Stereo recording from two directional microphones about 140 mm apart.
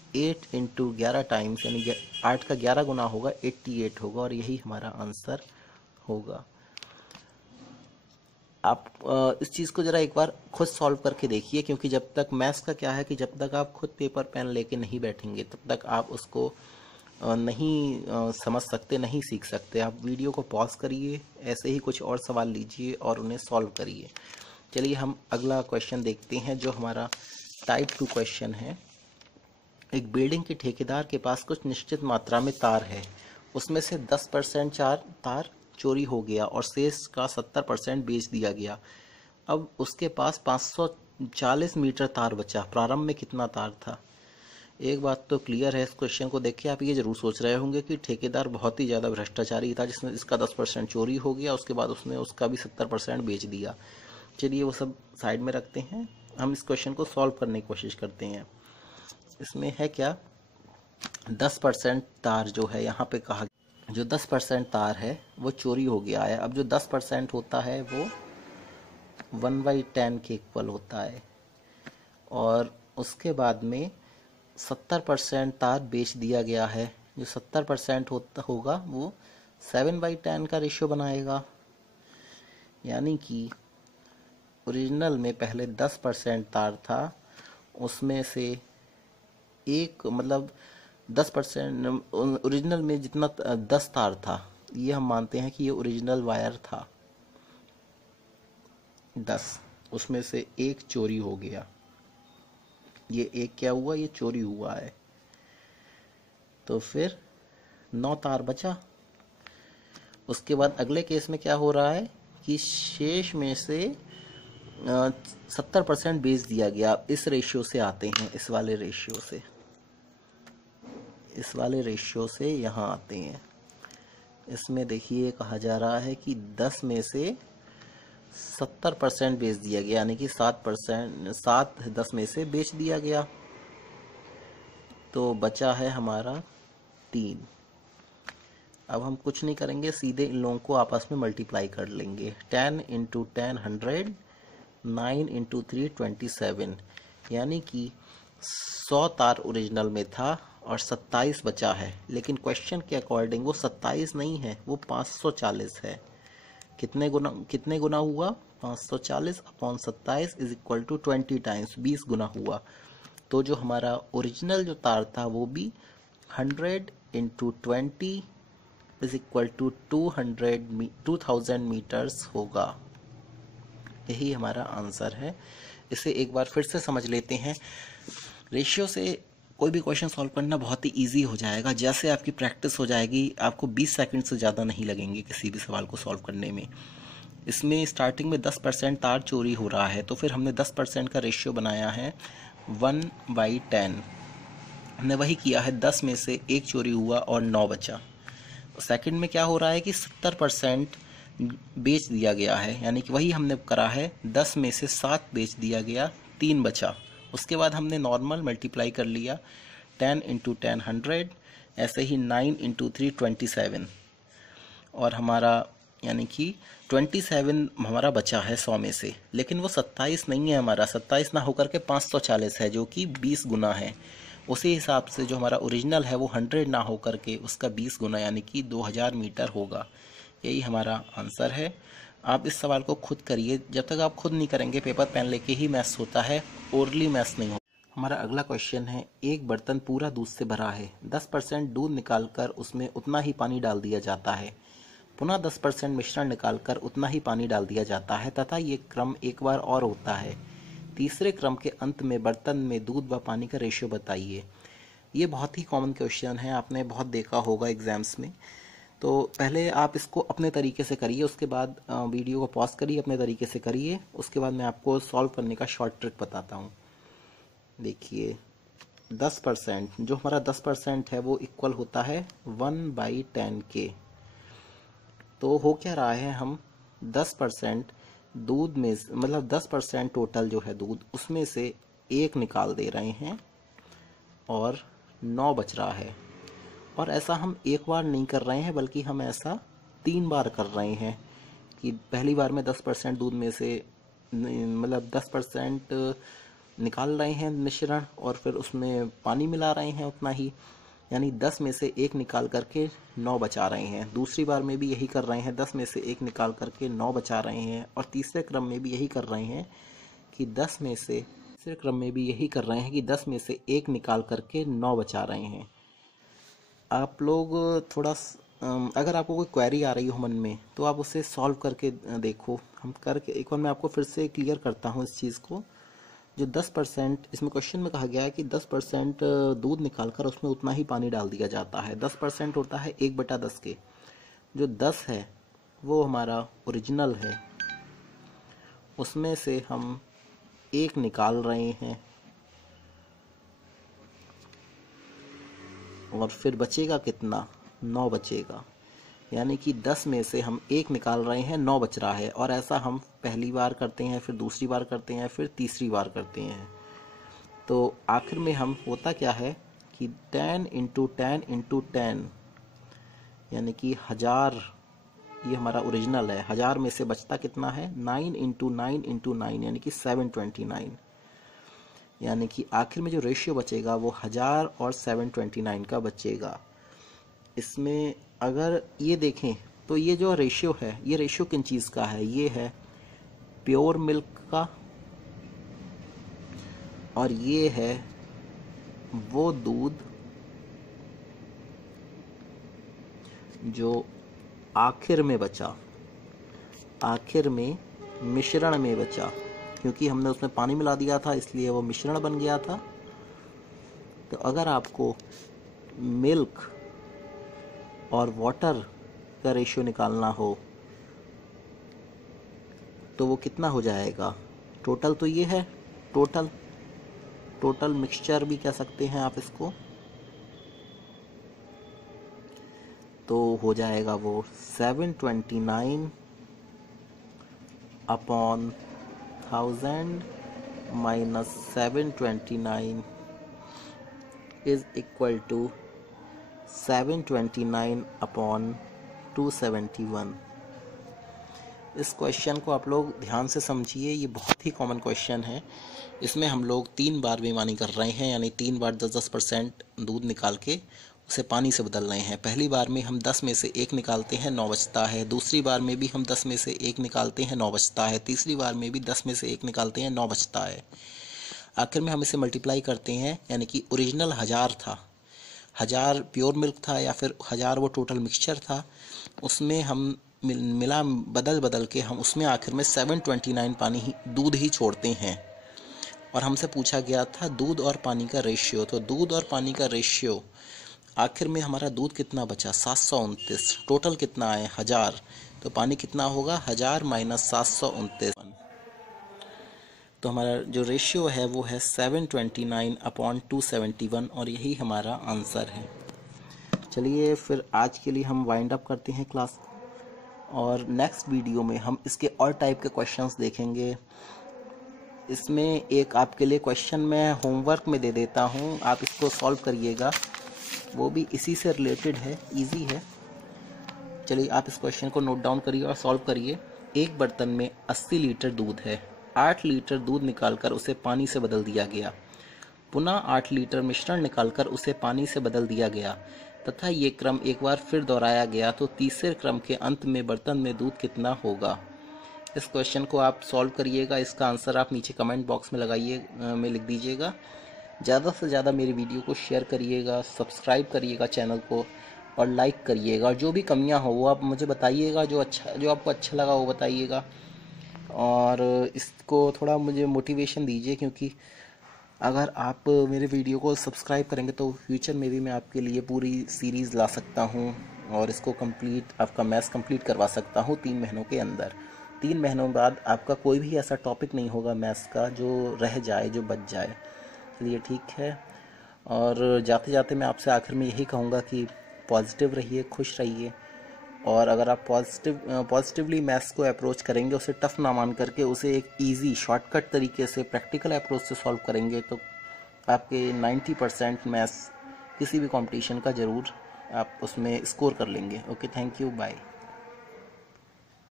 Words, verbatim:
Eight into ग्यारह times यानी आठ का ग्यारह गुना होगा, अट्ठासी होगा और यही हमारा आंसर होगा। आप इस चीज़ को ज़रा एक बार खुद सॉल्व करके देखिए, क्योंकि जब तक मैथ्स का क्या है कि जब तक आप खुद पेपर पेन लेके नहीं बैठेंगे तब तक आप उसको नहीं समझ सकते, नहीं सीख सकते। आप वीडियो को पॉज करिए, ऐसे ही कुछ और सवाल लीजिए और उन्हें सॉल्व करिए। चलिए हम अगला क्वेश्चन देखते हैं जो हमारा टाइप टू क्वेश्चन है। एक बिल्डिंग के ठेकेदार के पास कुछ निश्चित मात्रा में तार है, उसमें से दस परसेंट चार तार चोरी हो गया और शेष का सत्तर परसेंट बेच दिया गया। अब उसके पास पाँच सौ चालीस मीटर तार बचा, प्रारंभ में कितना तार था? एक बात तो क्लियर है, इस क्वेश्चन को देख के आप ये जरूर सोच रहे होंगे कि ठेकेदार बहुत ही ज़्यादा भ्रष्टाचारी था, जिसमें इसका दस परसेंट चोरी हो गया, उसके बाद उसने उसका भी सत्तर परसेंट बेच दिया। चलिए वो सब साइड में रखते हैं, हम इस क्वेश्चन को सॉल्व करने की कोशिश करते हैं। इसमें है क्या, दस परसेंट तार जो है यहाँ पे कहा, जो दस परसेंट तार है वो चोरी हो गया है। अब जो दस परसेंट होता है वो वन बाई टेन के इक्वल होता है और उसके बाद में सत्तर परसेंट तार बेच दिया गया है। जो सत्तर परसेंट होता होगा वो सेवन बाई टेन का रेशियो बनाएगा, यानी कि ओरिजिनल में पहले दस परसेंट तार था, उसमें से एक मतलब दस परसेंट ओरिजिनल में जितना दस तार था, ये हम मानते हैं कि ये ओरिजिनल वायर था दस, उसमें से एक चोरी हो गया। ये एक क्या हुआ, ये चोरी हुआ है, तो फिर नौ तार बचा। उसके बाद अगले केस में क्या हो रहा है कि शेष में से सत्तर परसेंट बेच दिया गया। इस रेशियो से आते हैं, इस वाले रेशियो से इस वाले रेशियो से यहाँ आते हैं। इसमें देखिए कहा जा रहा है कि दस में से सत्तर परसेंट बेच दिया गया, यानी कि सात परसेंट सात दस में से बेच दिया गया, तो बचा है हमारा तीन। अब हम कुछ नहीं करेंगे, सीधे इन लोगों को आपस में मल्टीप्लाई कर लेंगे। Ten into ten hundred, nine into three twenty seven, यानी कि सौ तार ओरिजिनल में था और सत्ताईस बचा है। लेकिन क्वेश्चन के अकॉर्डिंग वो सत्ताईस नहीं है, वो पाँच सौ चालीस है। कितने गुना कितने गुना हुआ, पाँच सौ चालीस अपॉन सत्ताईस is equal to twenty times, बीस गुना हुआ। तो जो हमारा ओरिजिनल जो तार था वो भी hundred into twenty is equal to two hundred two thousand metres होगा। यही हमारा आंसर है। इसे एक बार फिर से समझ लेते हैं। रेशियो से कोई भी क्वेश्चन सॉल्व करना बहुत ही इजी हो जाएगा। जैसे आपकी प्रैक्टिस हो जाएगी, आपको बीस सेकंड से ज़्यादा नहीं लगेंगे किसी भी सवाल को सॉल्व करने में। इसमें स्टार्टिंग में दस परसेंट तार चोरी हो रहा है, तो फिर हमने दस परसेंट का रेशियो बनाया है वन बाई टेन। हमने वही किया है, दस में से एक चोरी हुआ और नौ बचा। सेकंड में क्या हो रहा है कि सत्तर परसेंट बेच दिया गया है, यानी कि वही हमने करा है, दस में से सात बेच दिया गया, तीन बचा। उसके बाद हमने नॉर्मल मल्टीप्लाई कर लिया, टेन इंटू टेन हंड्रेड, ऐसे ही nine into three twenty seven, और हमारा यानी कि ट्वेंटी सेवन हमारा बचा है सौ में से। लेकिन वो सत्ताईस नहीं है हमारा, सत्ताईस ना होकर के पाँच सौ चालीस है, जो कि बीस गुना है। उसी हिसाब से जो हमारा ओरिजिनल है वो हंड्रेड ना होकर के उसका बीस गुना यानी कि दो हज़ार मीटर होगा। यही हमारा आंसर है। आप इस सवाल को खुद करिए। जब तक आप खुद नहीं करेंगे, पेपर पेन लेके ही मैथ्स होता है, ओरली मैथ्स नहीं होता। हमारा अगला क्वेश्चन है, एक बर्तन पूरा दूध से भरा है, दस परसेंट दूध निकालकर उसमें उतना ही पानी डाल दिया जाता है, पुनः दस परसेंट मिश्रण निकालकर उतना ही पानी डाल दिया जाता है तथा ये क्रम एक बार और होता है। तीसरे क्रम के अंत में बर्तन में दूध व पानी का रेशियो बताइए। ये बहुत ही कॉमन क्वेश्चन है, आपने बहुत देखा होगा एग्जाम्स में। तो पहले आप इसको अपने तरीके से करिए, उसके बाद वीडियो को पॉज करिए, अपने तरीके से करिए, उसके बाद मैं आपको सॉल्व करने का शॉर्ट ट्रिक बताता हूँ। देखिए, दस परसेंट जो हमारा दस परसेंट है वो इक्वल होता है वन बाई टेन के। तो हो क्या रहा है, हम दस परसेंट दूध में मतलब दस परसेंट टोटल जो है दूध, उसमें से एक निकाल दे रहे हैं और नौ बच रहा है। और ऐसा हम एक बार नहीं कर रहे हैं, बल्कि हम ऐसा तीन बार कर रहे हैं कि पहली बार में दस परसेंट दूध में से मतलब दस परसेंट निकाल रहे हैं मिश्रण और फिर उसमें पानी मिला रहे हैं उतना ही। यानी दस में से एक निकाल करके नौ बचा रहे हैं। दूसरी बार में भी यही कर रहे हैं, दस में से एक निकाल करके नौ बचा रहे हैं। और तीसरे क्रम में भी यही कर रहे हैं कि दस में से तीसरे क्रम में भी यही कर रहे हैं कि दस में से एक निकाल करके नौ बचा रहे हैं। आप लोग थोड़ा, अगर आपको कोई क्वेरी आ रही हो मन में तो आप उसे सॉल्व करके देखो। हम करके एक बार मैं आपको फिर से क्लियर करता हूँ इस चीज़ को। जो दस परसेंट इसमें क्वेश्चन में कहा गया है कि दस परसेंट दूध निकाल कर उसमें उतना ही पानी डाल दिया जाता है। दस परसेंट होता है एक बटा दस के। जो दस है वो हमारा ओरिजिनल है, उसमें से हम एक निकाल रहे हैं और फिर बचेगा कितना, नौ बचेगा। यानी कि दस में से हम एक निकाल रहे हैं, नौ बच रहा है। और ऐसा हम पहली बार करते हैं, फिर दूसरी बार करते हैं, फिर तीसरी बार करते हैं। तो आखिर में हम होता क्या है कि ten into ten into ten, यानी कि हज़ार, ये हमारा ओरिजिनल है। हज़ार में से बचता कितना है, nine into nine into nine, यानी कि सेवन ट्वेंटी नाइन। यानी कि आखिर में जो रेशियो बचेगा वो हज़ार और सेवन ट्वेंटी नाइन का बचेगा। इसमें अगर ये देखें तो ये जो रेशियो है, ये रेशियो किन चीज़ का है, ये है प्योर मिल्क का, और ये है वो दूध जो आखिर में बचा, आखिर में मिश्रण में बचा, क्योंकि हमने उसमें पानी मिला दिया था इसलिए वो मिश्रण बन गया था। तो अगर आपको मिल्क और वाटर का रेशियो निकालना हो तो वो कितना हो जाएगा, टोटल तो ये है, टोटल टोटल मिक्सचर भी कह सकते हैं आप इसको। तो हो जाएगा वो seven twenty nine upon thousand minus seven twenty nine is equal to seven twenty nine upon two seventy one. इस क्वेश्चन को आप लोग ध्यान से समझिए, ये बहुत ही कॉमन क्वेश्चन है। इसमें हम लोग तीन बार बेईमानी कर रहे हैं, यानी तीन बार दस दस परसेंट दूध निकाल के उसे पानी से बदल रहे हैं। पहली बार में हम दस में से एक निकालते हैं, नौ बचता है। दूसरी बार में भी हम दस में से एक निकालते हैं, नौ बचता है। तीसरी बार में भी दस में से एक निकालते हैं, नौ बचता है। आखिर में हम इसे मल्टीप्लाई करते हैं, यानी कि ओरिजिनल हज़ार था, हज़ार प्योर मिल्क था या फिर हज़ार वो टोटल मिक्सचर था, उसमें हम मिला बदल बदल के हम उसमें आखिर में सेवन ट्वेंटी नाइन पानी ही दूध ही छोड़ते हैं। और हमसे पूछा गया था दूध और पानी का रेशियो, तो दूध और पानी का रेशियो आखिर में हमारा दूध कितना बचा, सात सौ उनतीस। टोटल कितना है, हज़ार, तो पानी कितना होगा, हज़ार माइनस सात सौ उनतीस। तो हमारा जो रेशियो है वो है seven twenty nine upon two seventy one, और यही हमारा आंसर है। चलिए फिर आज के लिए हम वाइंड अप करते हैं क्लास, और नेक्स्ट वीडियो में हम इसके और टाइप के क्वेश्चंस देखेंगे। इसमें एक आपके लिए क्वेश्चन मैं होमवर्क में दे देता हूँ, आप इसको सॉल्व करिएगा, वो भी इसी से रिलेटेड है, इजी है। चलिए आप इस क्वेश्चन को नोट डाउन करिए और सॉल्व करिए। एक बर्तन में अस्सी लीटर दूध है, आठ लीटर दूध निकालकर उसे पानी से बदल दिया गया। पुनः आठ लीटर मिश्रण निकालकर उसे पानी से बदल दिया गया तथा ये क्रम एक बार फिर दोहराया गया, तो तीसरे क्रम के अंत में बर्तन में दूध कितना होगा। इस क्वेश्चन को आप सॉल्व करिएगा, इसका आंसर आप नीचे कमेंट बॉक्स में लगाइए में लिख दीजिएगा। ज़्यादा से ज़्यादा मेरी वीडियो को शेयर करिएगा, सब्सक्राइब करिएगा चैनल को और लाइक करिएगा। और जो भी कमियां हो वो आप मुझे बताइएगा, जो अच्छा जो आपको अच्छा लगा वो बताइएगा। और इसको थोड़ा मुझे मोटिवेशन दीजिए, क्योंकि अगर आप मेरे वीडियो को सब्सक्राइब करेंगे तो फ्यूचर में भी मैं आपके लिए पूरी सीरीज़ ला सकता हूँ और इसको कंप्लीट आपका मैथ्स कंप्लीट करवा सकता हूँ तीन महीनों के अंदर। तीन महीनों बाद आपका कोई भी ऐसा टॉपिक नहीं होगा मैथ्स का जो रह जाए, जो बच जाए। चलिए ठीक है, और जाते जाते मैं आपसे आखिर में यही कहूँगा कि पॉजिटिव रहिए, खुश रहिए, और अगर आप पॉजिटिव पॉजिटिवली मैथ्स को अप्रोच करेंगे, उसे टफ ना मान करके उसे एक इजी शॉर्टकट तरीके से प्रैक्टिकल अप्रोच से सॉल्व करेंगे, तो आपके नब्बे परसेंट मैथ्स किसी भी कंपटीशन का ज़रूर आप उसमें स्कोर कर लेंगे। Okay, thank you, bye.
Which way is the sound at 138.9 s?
10° right (ahead or behind).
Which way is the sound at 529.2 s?
10° right (ahead or behind).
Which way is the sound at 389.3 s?
15° left (ahead or behind).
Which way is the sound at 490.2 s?
5° left (ahead or behind).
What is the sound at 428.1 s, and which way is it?
Speech, 15° left (ahead or behind).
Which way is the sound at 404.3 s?
15° left (ahead or behind).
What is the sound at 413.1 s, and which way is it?
Speech, 20° left (ahead or behind).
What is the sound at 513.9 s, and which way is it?
A man's voice, 20° left (ahead or behind).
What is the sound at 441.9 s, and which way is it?
Speech, 15° left (ahead or behind).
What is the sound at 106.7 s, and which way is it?
Speech, 10° right (ahead or behind).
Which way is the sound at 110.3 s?
10° right (ahead or behind).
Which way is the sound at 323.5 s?
20° left (ahead or behind).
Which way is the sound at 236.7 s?
Centre (ahead or behind).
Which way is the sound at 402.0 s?
15° left (ahead or behind).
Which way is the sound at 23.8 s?
Centre (ahead or behind).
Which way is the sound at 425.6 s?
20° left (ahead or behind).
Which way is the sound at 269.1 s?
25° left (ahead or behind).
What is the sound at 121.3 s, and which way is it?
Speech, 10° right (ahead or behind).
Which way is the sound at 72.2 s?
5° right (ahead or behind).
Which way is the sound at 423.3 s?
20° left (ahead or behind).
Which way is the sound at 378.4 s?
5° left (ahead or behind).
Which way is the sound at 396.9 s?
15° left (ahead or behind).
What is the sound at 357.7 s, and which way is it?
Speech, 20° left (ahead or behind).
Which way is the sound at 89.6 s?
10° right (ahead or behind).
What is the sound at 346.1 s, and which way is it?
Speech, 20° left (ahead or behind).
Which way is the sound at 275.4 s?
5° left (ahead or behind).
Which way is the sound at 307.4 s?
15° left (ahead or behind).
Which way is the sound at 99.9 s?
10° right (ahead or behind).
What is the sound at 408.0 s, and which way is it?
Speech, 20° left (ahead or behind).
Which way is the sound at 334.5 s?
15° left (ahead or behind).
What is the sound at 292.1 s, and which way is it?
Speech, 15° left (ahead or behind).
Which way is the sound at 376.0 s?
5° left (ahead or behind).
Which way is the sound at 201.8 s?
Centre (ahead or behind).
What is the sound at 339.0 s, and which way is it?
Speech, 15° left (ahead or behind).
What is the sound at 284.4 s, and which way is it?
Speech, 15° left (ahead or behind).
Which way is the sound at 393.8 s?
20° left (ahead or behind).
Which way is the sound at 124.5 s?
15° right (ahead or behind).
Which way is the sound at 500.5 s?
10° left (ahead or behind).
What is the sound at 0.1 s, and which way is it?
Speech, 5° right (ahead or behind).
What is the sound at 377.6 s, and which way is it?
Speech, centre (ahead or behind).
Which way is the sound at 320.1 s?
10° left (ahead or behind).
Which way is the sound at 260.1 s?
10° left (ahead or behind).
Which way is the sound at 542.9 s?
5° right (ahead or behind).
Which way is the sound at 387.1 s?
20° left (ahead or behind).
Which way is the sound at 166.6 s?
5° right (ahead or behind).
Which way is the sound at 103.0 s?
5° right (ahead or behind).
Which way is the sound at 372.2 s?
20° left (ahead or behind).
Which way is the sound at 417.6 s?
20° left (ahead or behind).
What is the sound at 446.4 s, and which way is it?
A man's voice, 5° left (ahead or behind).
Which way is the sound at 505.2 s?
10° left (ahead or behind).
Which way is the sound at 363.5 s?
20° left (ahead or behind).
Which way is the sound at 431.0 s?
15° left (ahead or behind).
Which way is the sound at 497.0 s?
15° left (ahead or behind).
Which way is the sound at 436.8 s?
20° left (ahead or behind).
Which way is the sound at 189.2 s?
5° right (ahead or behind).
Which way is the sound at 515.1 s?
5° left (ahead or behind).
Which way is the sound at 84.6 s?
10° right (ahead or behind).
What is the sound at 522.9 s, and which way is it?
A man's voice, 10° right (ahead or behind).